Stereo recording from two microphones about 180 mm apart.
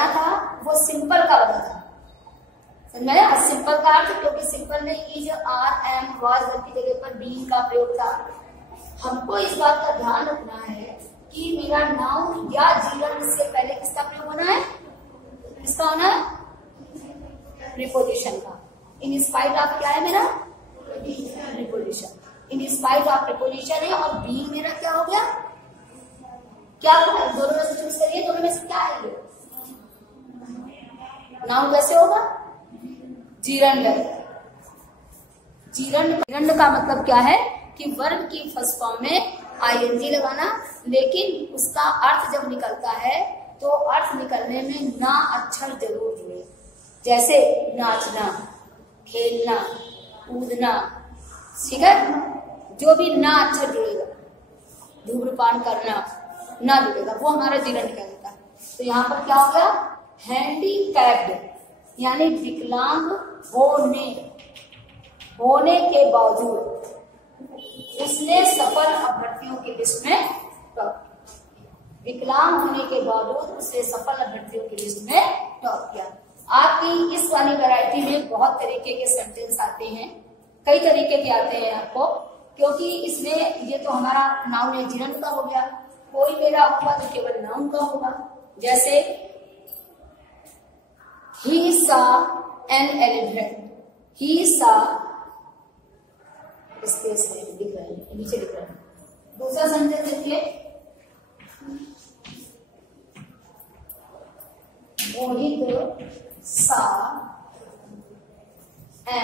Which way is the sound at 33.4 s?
20° right (ahead or behind).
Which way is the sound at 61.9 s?
15° right (ahead or behind).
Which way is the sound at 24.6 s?
20° right (ahead or behind).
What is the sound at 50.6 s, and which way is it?
A woman's voice, 5° right (ahead or behind).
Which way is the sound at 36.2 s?
5° left (ahead or behind).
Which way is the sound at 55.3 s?
Centre (ahead or behind).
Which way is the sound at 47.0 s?
10° right (ahead or behind).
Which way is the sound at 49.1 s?
15° right (ahead or behind).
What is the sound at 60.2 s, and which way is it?
A woman's voice, centre (ahead or behind).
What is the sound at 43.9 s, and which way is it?
A woman's voice, 15° right (ahead or behind).